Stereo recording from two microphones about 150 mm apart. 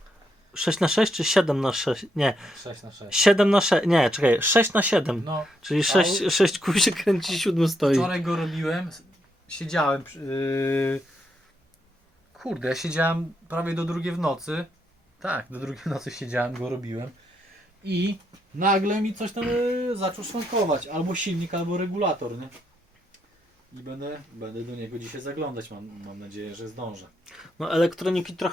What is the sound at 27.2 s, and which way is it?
Speech, centre (ahead or behind).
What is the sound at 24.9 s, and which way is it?
Speech, 60° right (ahead or behind).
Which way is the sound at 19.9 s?
40° right (ahead or behind).